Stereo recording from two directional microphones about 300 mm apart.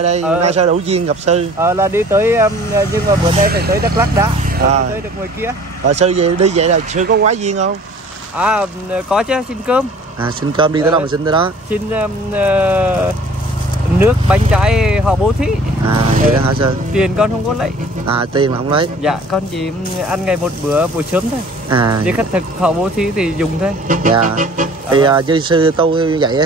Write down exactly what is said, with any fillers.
Đây ờ, nay sao đủ duyên gặp sư? Ờ là đi tới um, nhưng mà bữa nay phải tới Đắk Lắk đã, à. Tới được ngoài kia. Rồi sư gì đi vậy là sư có quá duyên không? À có chứ, xin cơm. À xin cơm đi tới ờ, đâu mà xin tới đó. Xin um, uh, nước bánh trái họ bố thí. À vậy đó hả sư? Tiền con không có lấy. À tiền là không lấy. Dạ con chỉ ăn ngày một bữa buổi sớm thôi. À. Đi khất thực họ bố thí thì dùng thôi. Dạ. Thì uh, sư tu như vậy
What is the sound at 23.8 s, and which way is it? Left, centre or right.
Speech, right.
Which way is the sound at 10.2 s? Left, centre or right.
Centre.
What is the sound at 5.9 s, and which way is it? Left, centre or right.
Speech, right.